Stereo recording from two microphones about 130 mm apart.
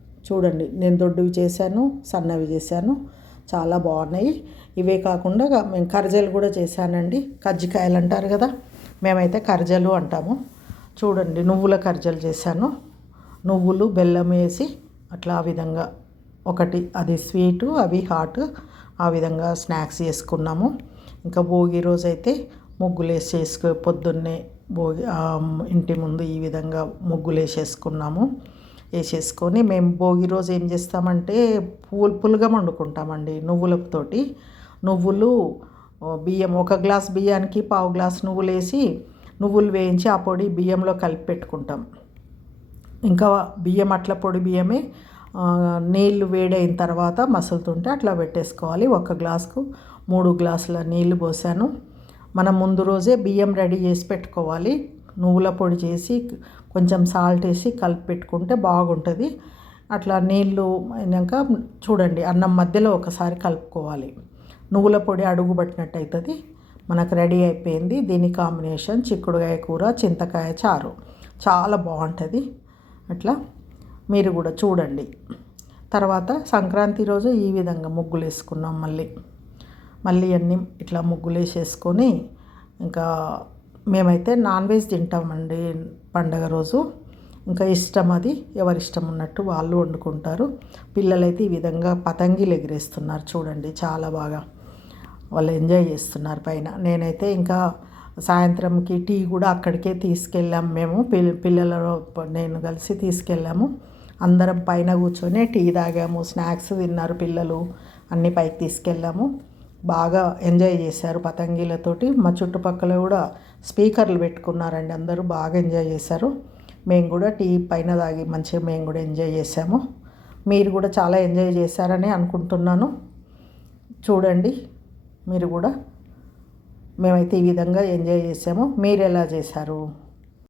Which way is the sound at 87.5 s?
15° right (ahead or behind).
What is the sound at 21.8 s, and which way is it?
Speech, centre (ahead or behind).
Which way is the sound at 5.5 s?
5° right (ahead or behind).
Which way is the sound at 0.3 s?
20° right (ahead or behind).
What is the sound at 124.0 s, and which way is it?
Speech, 10° right (ahead or behind).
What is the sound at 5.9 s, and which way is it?
A woman's voice, 15° right (ahead or behind).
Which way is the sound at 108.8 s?
10° right (ahead or behind).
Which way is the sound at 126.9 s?
10° right (ahead or behind).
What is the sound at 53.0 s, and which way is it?
A woman's voice, 5° right (ahead or behind).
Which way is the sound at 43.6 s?
15° right (ahead or behind).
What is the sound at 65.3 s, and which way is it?
A woman's voice, 10° right (ahead or behind).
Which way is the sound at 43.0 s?
15° right (ahead or behind).